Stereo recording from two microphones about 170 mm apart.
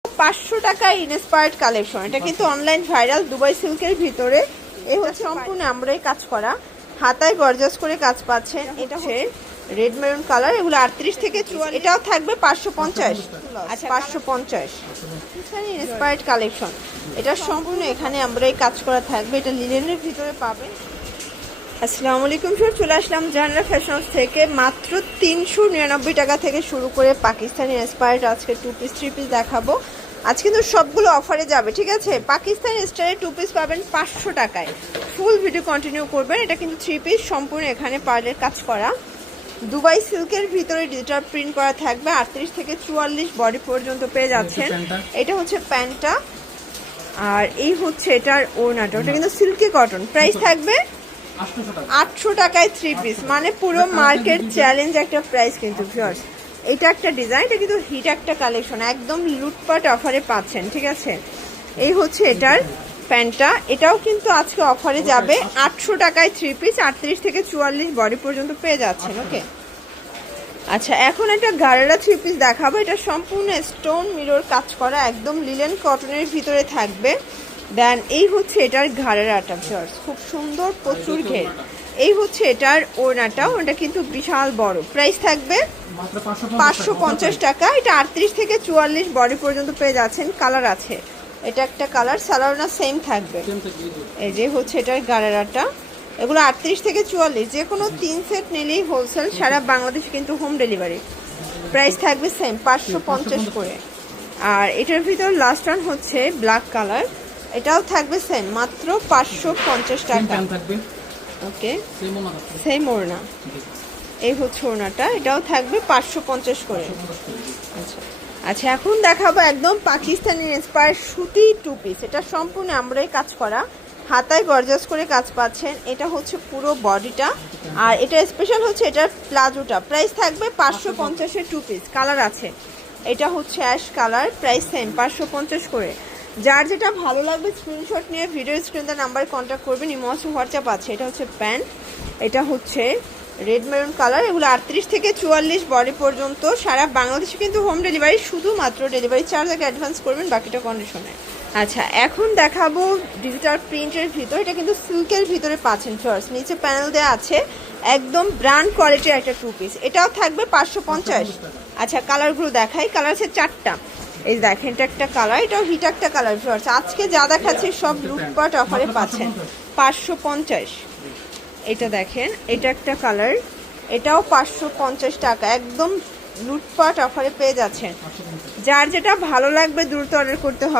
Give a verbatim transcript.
পাঁচশো টাকা inspired collection, এটা কিন্তু অনলাইন ভাইরাল দুবাই সিল্কের ভিতরে। এই হচ্ছে সম্পূর্ণ আমরাই কাজ করা, হাতায় গর্জাস করে কাজ পাচ্ছেন। এটা হচ্ছে রেড মেরুন কালার, এগুলো আটত্রিশ থেকে চুয়াল্লিশ, এটাও থাকবে পাঁচশো পঞ্চাশ। আচ্ছা পাঁচশো পঞ্চাশ ইনস্পায়ার্ড কালেকশন, এটা সম্পূর্ণ এখানে আমরাই কাজ করা থাকবে, এটা লিনেনের ভিতরে পাবেন। আসসালামু আলাইকুম স্যার, চলে আসলাম জাহানারা ফ্যাশনস থেকে। মাত্র তিনশো নিরানব্বই টাকা থেকে শুরু করে পাকিস্তানি ইন্সপায়ার্ড আজকে টু পিস থ্রি পিস দেখাবো। আজকে কিন্তু সবগুলো অফারে যাবে, ঠিক আছে। পাকিস্তানি স্টাইলের টু পিস পাবেন পাঁচশো টাকায়। ফুল ভিডিও কন্টিনিউ করবেন। এটা কিন্তু থ্রি পিস, সম্পূর্ণ এখানে পার্লের কাজ করা, দুবাই সিল্কের ভিতরে ডিজিটাল প্রিন্ট করা থাকবে। আটত্রিশ থেকে চুয়াল্লিশ বডি পর্যন্ত পেয়ে যাচ্ছেন। এটা হচ্ছে প্যান্টটা, আর এই হচ্ছে এটার ওড়নাটা, ওটা কিন্তু সিল্কি কটন। প্রাইস থাকবে আটশো টাকায় থ্রি পিস, মানে পুরো মার্কেট চ্যালেঞ্জ একটা প্রাইস কিন্তু ভিউয়ার্স। এটা একটা ডিজাইন, এটা কিন্তু হিট একটা কালেকশন, একদম লুটপাট অফারে পাচ্ছেন, ঠিক আছে। এই হচ্ছে এটার প্যান্টটা, এটাও কিন্তু আজকে অফারে যাবে আটশো টাকায় থ্রি পিস। আটত্রিশ থেকে চুয়াল্লিশ বডি পর্যন্ত পেয়ে যাচ্ছেন, ওকে। আচ্ছা এখন একটা গারারা থ্রি পিস দেখাবো, এটা সম্পূর্ণ স্টোন মিরর কাজ করা, একদম লিলেন কটনের ভিতরে থাকবে। দেন এই হচ্ছে এটার ঘাড়েরাটা ভিউয়ার্স, খুব সুন্দর, প্রচুর ঘের। এই হচ্ছে এটার ওড়নাটা, ওটা কিন্তু বিশাল বড়। প্রাইস থাকবে পাঁচশো পঞ্চাশ টাকা। এটা আটত্রিশ থেকে চুয়াল্লিশ বডি পর্যন্ত পেয়ে যাচ্ছেন। কালার আছে, এটা একটা কালার, সালোয়ারটা সেম থাকবে। এই যে হচ্ছে এটার গারারাটা, এগুলো আটত্রিশ থেকে চুয়াল্লিশ, যে কোনো তিন সেট নিলেই হোলসেল, সারা বাংলাদেশ কিন্তু হোম ডেলিভারি। প্রাইস থাকবে সেম পাঁচশো পঞ্চাশ করে। আর এটার ভিতর লাস্ট ওয়ান হচ্ছে ব্ল্যাক কালার, এটাও থাকবে সেম মাত্র পাঁচশো পঞ্চাশ টাকা, ওকে। সেম ওড়না, এই হচ্ছে ওড়নাটা, এটাও থাকবে পাঁচশো পঞ্চাশ করে। আচ্ছা আচ্ছা এখন দেখাবো একদম পাকিস্তানি ইন্সপায়ার্ড সুতি টু পিস, এটা সম্পূর্ণ আমরাই কাজ করা, হাতায় গর্জাস করে কাজ পাচ্ছেন। এটা হচ্ছে পুরো বডিটা, আর এটা স্পেশাল হচ্ছে এটার প্লাজোটা। প্রাইস থাকবে পাঁচশো পঞ্চাশের টু পিস। কালার আছে, এটা হচ্ছে অ্যাশ কালার, প্রাইস সেম পাঁচশো পঞ্চাশ করে। যার যেটা ভালো লাগবে স্ক্রিনশট নিয়ে ভিডিও স্ক্রিনে নাম্বারে কন্ট্যাক্ট করবেন, ইমো হোয়াটসঅ্যাপ আছে। এটা হচ্ছে প্যান্ট, এটা হচ্ছে রেড মেরুন কালার, এগুলো আটত্রিশ থেকে চুয়াল্লিশ বডি পর্যন্ত, সারা বাংলাদেশে কিন্তু হোম ডেলিভারি, শুধুমাত্র ডেলিভারি চার্জ আগে অ্যাডভান্স করবেন, বাকিটা কন্ডিশনে। আচ্ছা এখন দেখাবো ডিজিটাল প্রিন্টের ভিতর, এটা কিন্তু সিল্কের ভিতরে পাচ্ছেন ফার্স্ট, নিচে প্যানেল দেওয়া আছে, একদম ব্র্যান্ড কোয়ালিটির একটা টু পিস। এটাও থাকবে পাঁচশো পঞ্চাশ। আচ্ছা কালারগুলো দেখাই, কালার আছে চারটা। এই দেখেন এটা একটা কালার, এটাও হিট একটা কালার ভিউয়ার্স। আজকে যা দেখাচ্ছে সব লুটপাট অফারে পাচ্ছেন পাঁচশো পঞ্চাশ। এটা দেখেন এটা একটা কালার, এটাও পাঁচশো পঞ্চাশ টাকা, একদম লুটপাট অফারে পেয়ে যাচ্ছেন। যার যেটা ভালো লাগবে দ্রুত অর্ডার করতে হবে।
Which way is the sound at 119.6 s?
35° left (ahead or behind).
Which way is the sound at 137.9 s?
10° left (ahead or behind).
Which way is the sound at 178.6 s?
10° left (ahead or behind).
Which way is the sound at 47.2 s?
5° left (ahead or behind).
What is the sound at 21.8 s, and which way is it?
Speech, centre (ahead or behind).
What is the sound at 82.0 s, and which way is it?
A woman's voice, centre (ahead or behind).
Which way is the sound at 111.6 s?
Centre (ahead or behind).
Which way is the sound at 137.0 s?
30° left (ahead or behind).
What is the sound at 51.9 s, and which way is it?
A woman's voice, centre (ahead or behind).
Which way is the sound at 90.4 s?
10° left (ahead or behind).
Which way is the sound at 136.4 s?
15° left (ahead or behind).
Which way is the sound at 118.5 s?
5° left (ahead or behind).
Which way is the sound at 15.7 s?
5° left (ahead or behind).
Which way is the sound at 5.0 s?
5° left (ahead or behind).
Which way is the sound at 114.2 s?
Centre (ahead or behind).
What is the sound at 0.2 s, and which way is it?
Speech, 10° left (ahead or behind).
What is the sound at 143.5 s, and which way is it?
Speech, centre (ahead or behind).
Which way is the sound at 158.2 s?
10° left (ahead or behind).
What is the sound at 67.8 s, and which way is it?
Speech, 15° left (ahead or behind).